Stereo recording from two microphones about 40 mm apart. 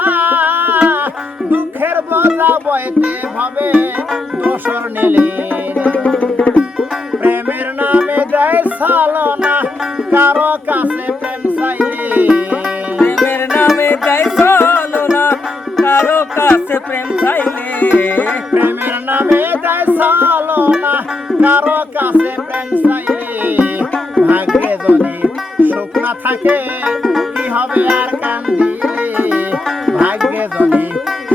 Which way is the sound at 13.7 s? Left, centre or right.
Left.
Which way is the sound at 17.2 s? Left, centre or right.
Left.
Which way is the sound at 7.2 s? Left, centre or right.
Right.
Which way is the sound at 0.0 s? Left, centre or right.
Right.